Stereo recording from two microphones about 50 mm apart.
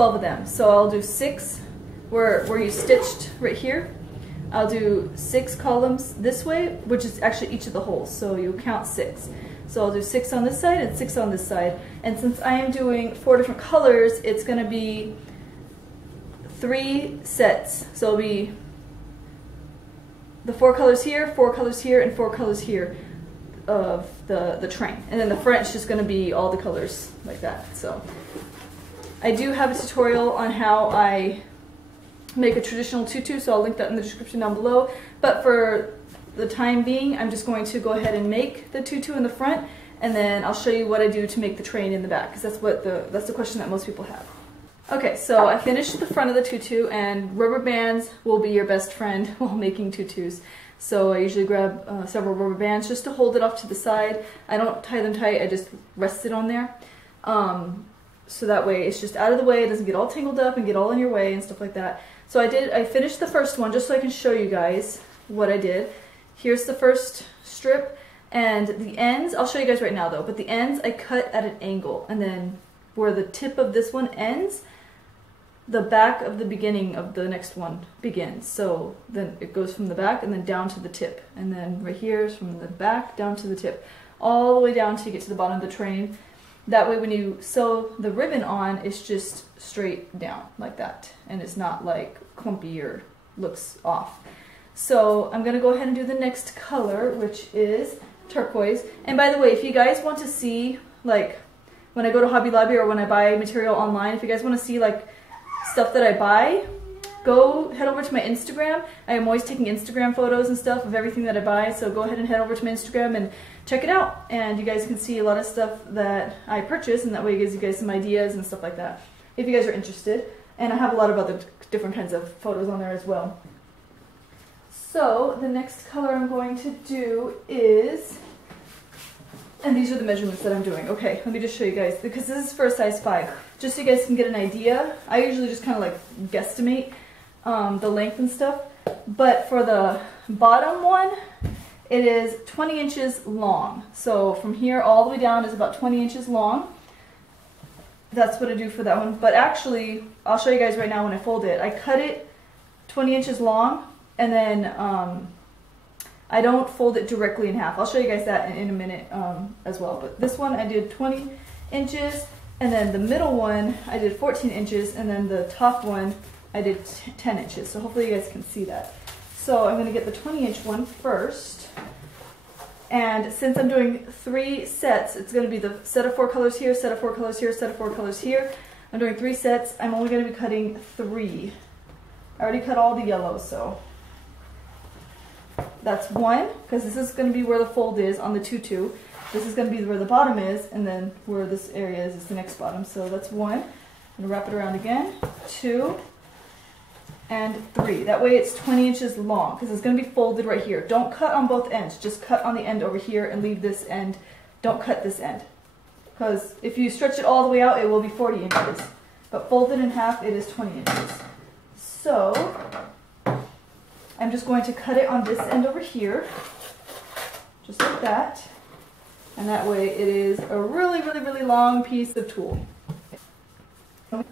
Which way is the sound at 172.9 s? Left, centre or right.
Centre.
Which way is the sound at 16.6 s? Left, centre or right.
Centre.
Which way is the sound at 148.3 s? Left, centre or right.
Centre.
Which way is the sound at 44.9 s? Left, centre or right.
Centre.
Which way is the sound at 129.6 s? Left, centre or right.
Centre.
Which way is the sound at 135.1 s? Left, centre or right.
Left.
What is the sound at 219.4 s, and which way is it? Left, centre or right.
A woman's voice, centre.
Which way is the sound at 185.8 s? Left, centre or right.
Centre.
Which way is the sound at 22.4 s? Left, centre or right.
Centre.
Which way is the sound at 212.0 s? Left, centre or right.
Centre.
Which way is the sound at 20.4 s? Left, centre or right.
Centre.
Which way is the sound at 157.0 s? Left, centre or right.
Centre.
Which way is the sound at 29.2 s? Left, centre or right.
Centre.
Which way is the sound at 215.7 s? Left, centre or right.
Centre.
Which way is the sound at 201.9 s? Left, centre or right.
Centre.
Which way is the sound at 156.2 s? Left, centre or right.
Centre.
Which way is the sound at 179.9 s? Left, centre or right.
Centre.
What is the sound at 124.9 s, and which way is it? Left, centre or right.
A woman's voice, centre.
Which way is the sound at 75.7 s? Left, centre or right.
Centre.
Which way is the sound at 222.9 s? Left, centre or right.
Centre.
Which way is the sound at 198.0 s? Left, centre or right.
Centre.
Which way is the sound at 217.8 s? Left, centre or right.
Centre.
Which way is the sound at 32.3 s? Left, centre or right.
Centre.